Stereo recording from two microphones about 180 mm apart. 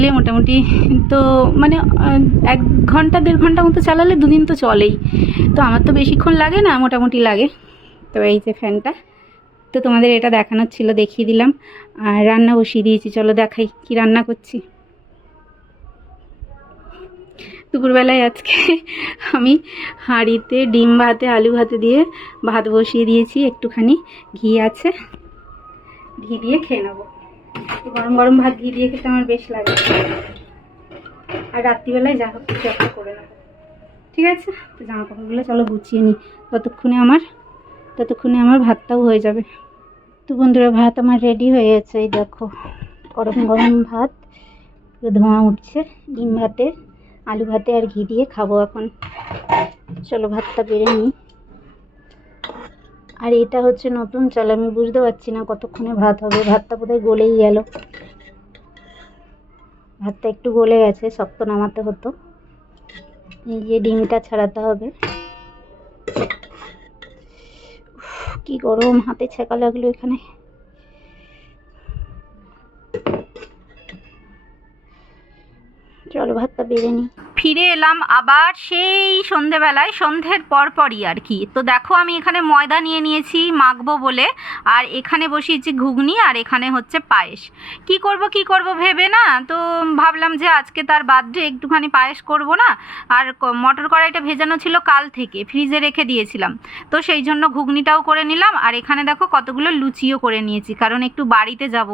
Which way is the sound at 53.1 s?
Centre (ahead or behind).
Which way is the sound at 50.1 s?
5° left (ahead or behind).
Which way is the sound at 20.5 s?
Centre (ahead or behind).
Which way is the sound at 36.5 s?
5° right (ahead or behind).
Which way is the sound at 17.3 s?
5° right (ahead or behind).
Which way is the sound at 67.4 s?
Centre (ahead or behind).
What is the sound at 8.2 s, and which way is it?
A woman's voice, 10° right (ahead or behind).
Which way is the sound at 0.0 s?
5° right (ahead or behind).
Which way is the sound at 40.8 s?
Centre (ahead or behind).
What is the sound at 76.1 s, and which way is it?
A woman's voice, centre (ahead or behind).